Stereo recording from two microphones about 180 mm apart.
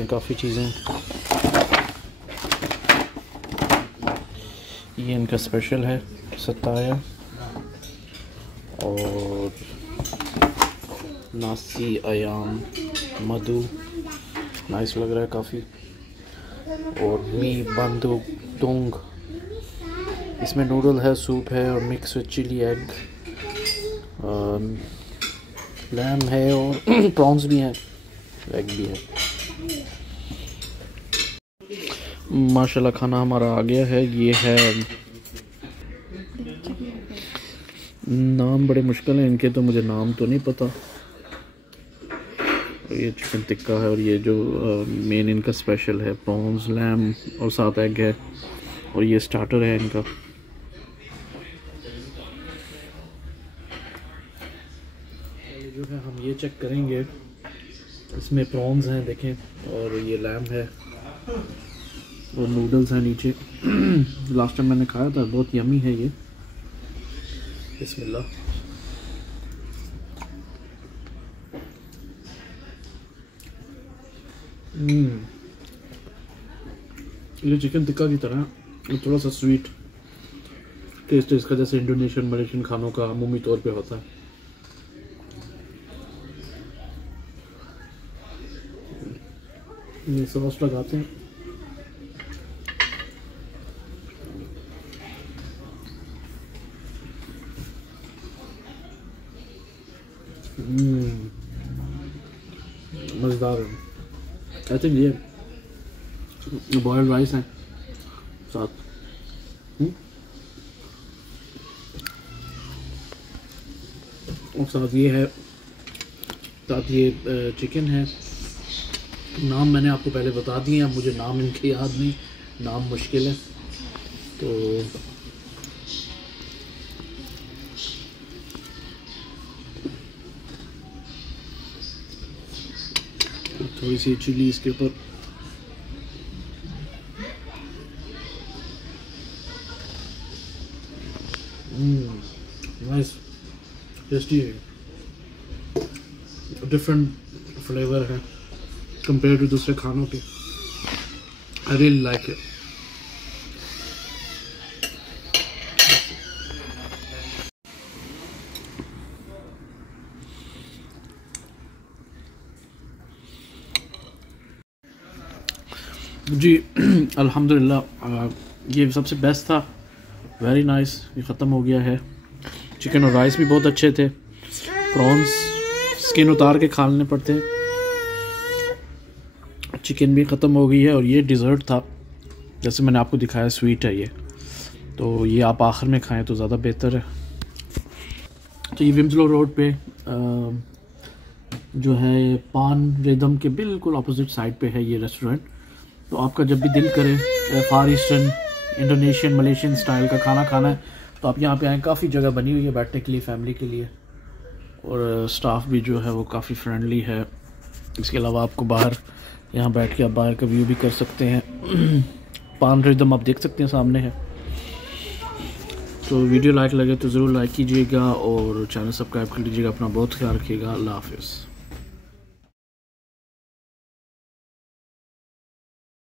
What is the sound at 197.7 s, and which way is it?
Speech, 10° right (ahead or behind).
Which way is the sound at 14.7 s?
Centre (ahead or behind).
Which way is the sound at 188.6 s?
5° right (ahead or behind).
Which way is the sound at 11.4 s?
Centre (ahead or behind).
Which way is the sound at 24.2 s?
Centre (ahead or behind).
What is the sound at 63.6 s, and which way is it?
Speech, 20° right (ahead or behind).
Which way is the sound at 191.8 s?
20° right (ahead or behind).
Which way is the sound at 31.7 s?
5° right (ahead or behind).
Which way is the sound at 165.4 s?
Centre (ahead or behind).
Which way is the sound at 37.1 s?
5° right (ahead or behind).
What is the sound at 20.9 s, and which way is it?
Speech, centre (ahead or behind).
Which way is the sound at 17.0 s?
5° left (ahead or behind).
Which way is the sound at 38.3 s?
10° right (ahead or behind).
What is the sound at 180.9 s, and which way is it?
Speech, 5° left (ahead or behind).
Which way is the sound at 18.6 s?
5° right (ahead or behind).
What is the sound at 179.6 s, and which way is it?
Speech, 5° right (ahead or behind).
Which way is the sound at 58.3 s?
15° right (ahead or behind).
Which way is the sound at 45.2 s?
10° right (ahead or behind).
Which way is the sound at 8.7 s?
10° right (ahead or behind).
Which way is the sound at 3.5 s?
40° left (ahead or behind).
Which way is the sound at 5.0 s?
Centre (ahead or behind).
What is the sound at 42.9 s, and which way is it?
Speech, 10° right (ahead or behind).